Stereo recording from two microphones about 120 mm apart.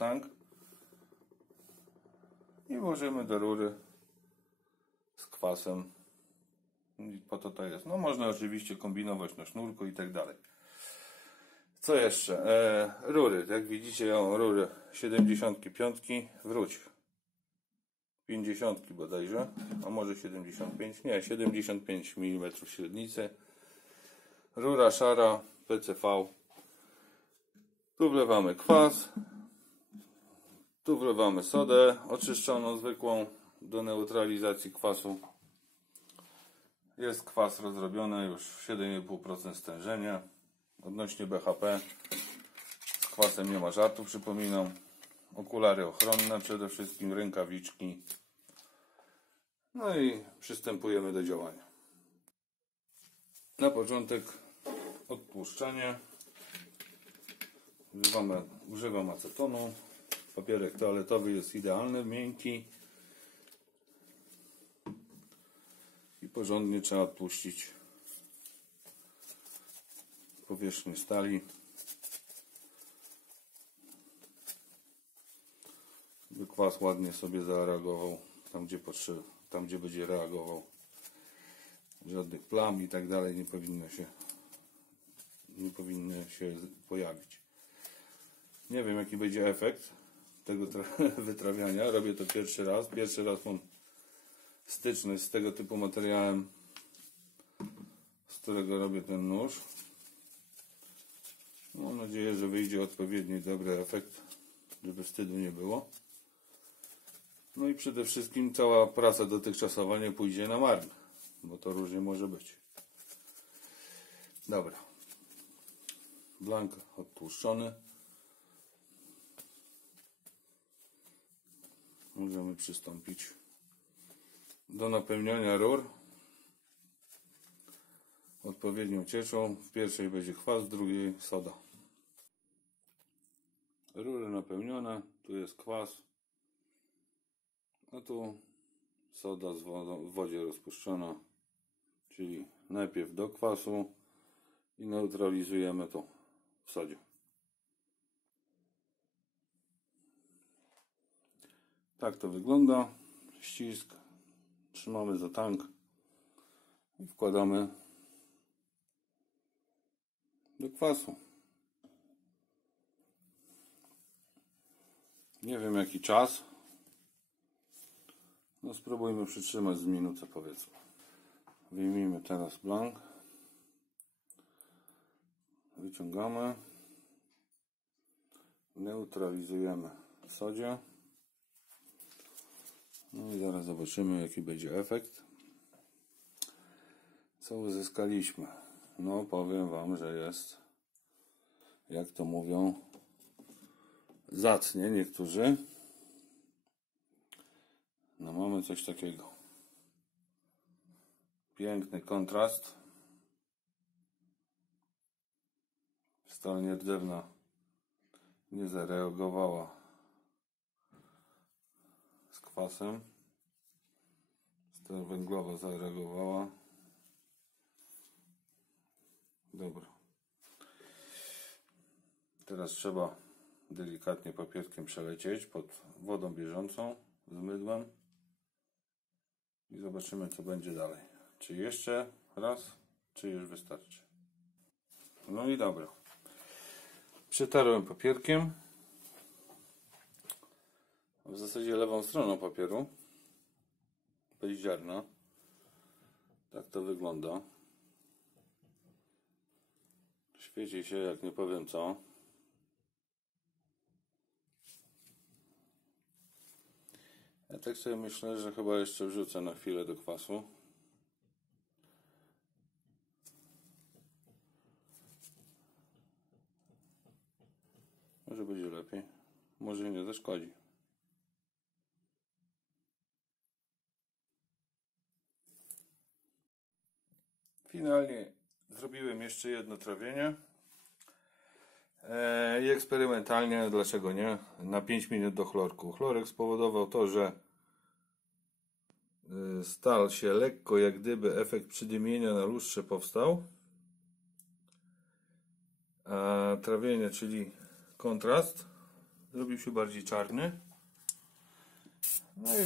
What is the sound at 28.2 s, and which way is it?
A man's voice, centre (ahead or behind).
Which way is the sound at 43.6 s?
5° right (ahead or behind).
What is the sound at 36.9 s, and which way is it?
Speech, 5° right (ahead or behind).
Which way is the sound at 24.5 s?
Centre (ahead or behind).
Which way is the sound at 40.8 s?
15° right (ahead or behind).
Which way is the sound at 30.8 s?
Centre (ahead or behind).